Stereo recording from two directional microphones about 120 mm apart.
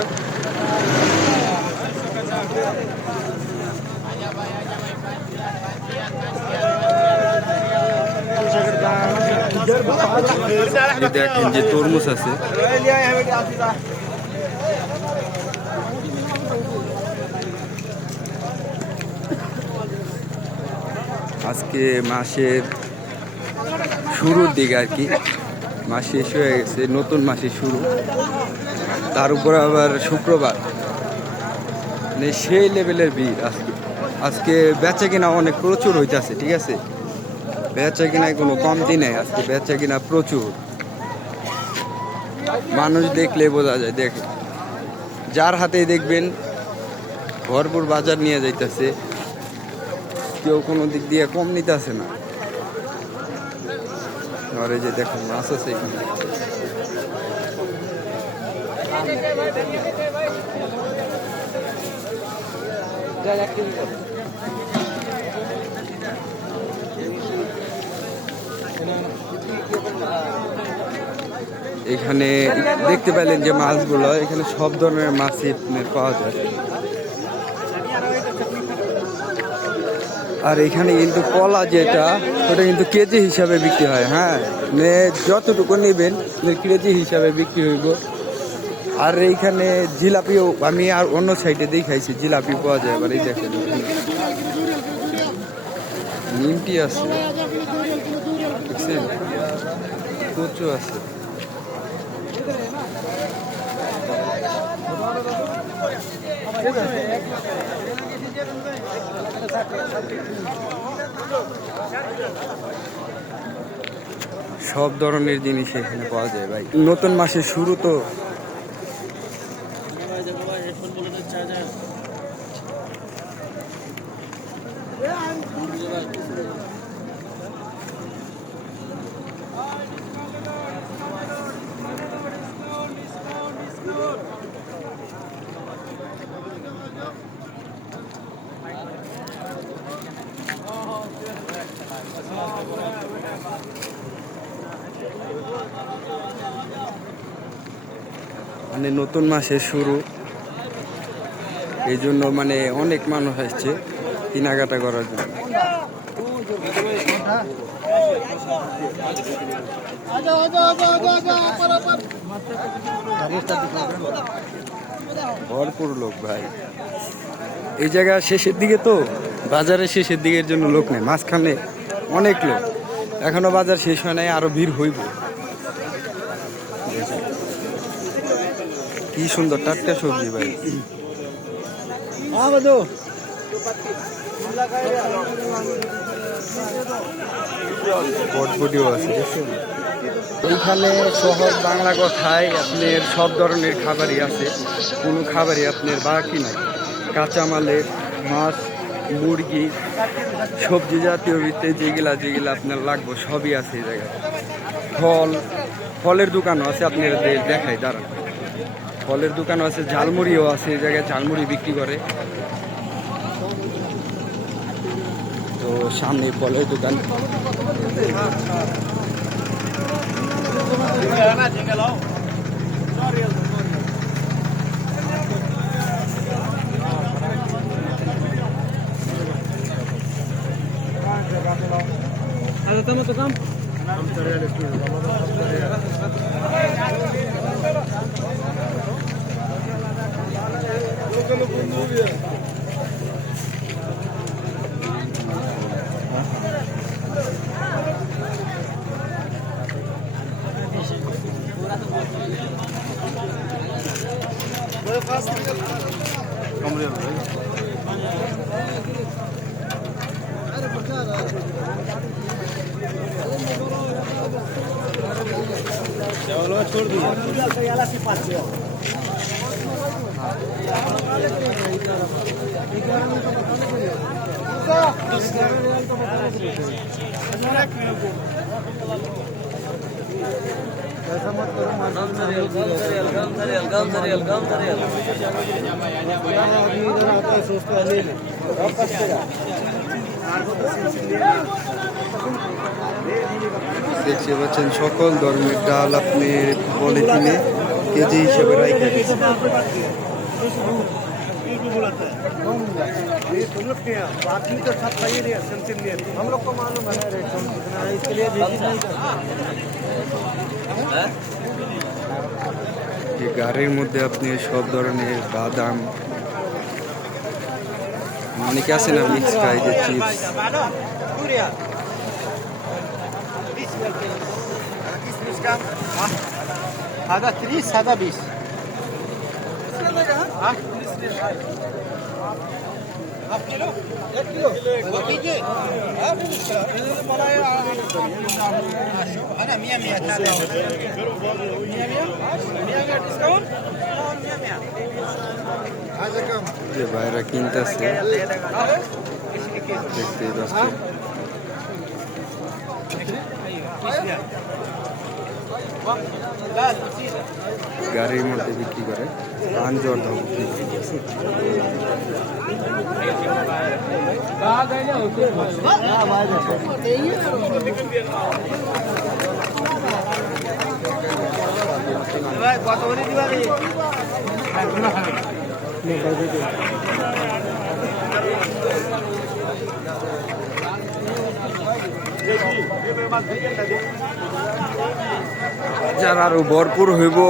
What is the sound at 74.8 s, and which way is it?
Speech, 15° right (ahead or behind).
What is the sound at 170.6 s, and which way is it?
A man's voice, 15° right (ahead or behind).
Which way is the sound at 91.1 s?
20° right (ahead or behind).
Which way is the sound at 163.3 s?
50° right (ahead or behind).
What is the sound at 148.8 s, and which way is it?
Speech, 20° right (ahead or behind).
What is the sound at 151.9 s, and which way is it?
A man's voice, 20° right (ahead or behind).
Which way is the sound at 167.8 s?
15° right (ahead or behind).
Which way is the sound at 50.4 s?
15° right (ahead or behind).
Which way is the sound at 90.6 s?
10° right (ahead or behind).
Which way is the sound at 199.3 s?
15° right (ahead or behind).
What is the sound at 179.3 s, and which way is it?
A man's voice, centre (ahead or behind).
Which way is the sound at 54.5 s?
15° right (ahead or behind).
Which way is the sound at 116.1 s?
30° right (ahead or behind).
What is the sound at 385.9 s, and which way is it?
A man's voice, 10° left (ahead or behind).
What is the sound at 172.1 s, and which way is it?
A man's voice, 5° right (ahead or behind).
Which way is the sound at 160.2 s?
80° right.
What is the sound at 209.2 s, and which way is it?
Speech, 10° right (ahead or behind).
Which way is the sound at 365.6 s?
65° right (ahead or behind).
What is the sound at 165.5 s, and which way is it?
Speech, 20° right (ahead or behind).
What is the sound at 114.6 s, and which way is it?
Speech, 15° right (ahead or behind).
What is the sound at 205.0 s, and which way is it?
Speech, 15° right (ahead or behind).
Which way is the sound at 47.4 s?
Centre (ahead or behind).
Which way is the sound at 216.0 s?
40° right (ahead or behind).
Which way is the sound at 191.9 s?
Centre (ahead or behind).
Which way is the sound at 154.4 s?
20° right (ahead or behind).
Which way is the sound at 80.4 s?
15° right (ahead or behind).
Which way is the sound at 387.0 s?
15° right (ahead or behind).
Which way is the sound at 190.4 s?
35° right (ahead or behind).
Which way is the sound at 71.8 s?
5° right (ahead or behind).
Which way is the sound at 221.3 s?
Centre (ahead or behind).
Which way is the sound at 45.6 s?
10° left (ahead or behind).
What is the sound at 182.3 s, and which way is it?
Speech, 65° right (ahead or behind).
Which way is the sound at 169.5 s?
Centre (ahead or behind).